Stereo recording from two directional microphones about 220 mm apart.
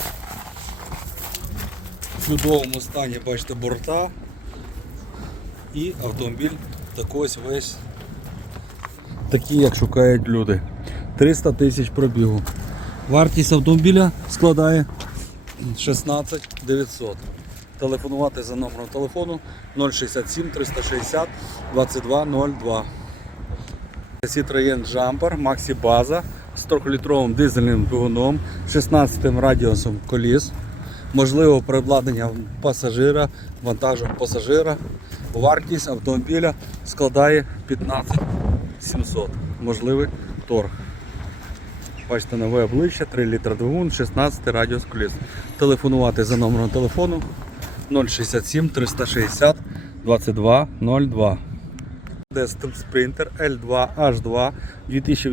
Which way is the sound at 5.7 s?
30° right (ahead or behind).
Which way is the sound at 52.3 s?
15° right (ahead or behind).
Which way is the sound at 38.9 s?
10° right (ahead or behind).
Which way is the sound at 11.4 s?
10° right (ahead or behind).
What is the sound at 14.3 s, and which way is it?
Speech, 15° right (ahead or behind).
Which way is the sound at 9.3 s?
20° right (ahead or behind).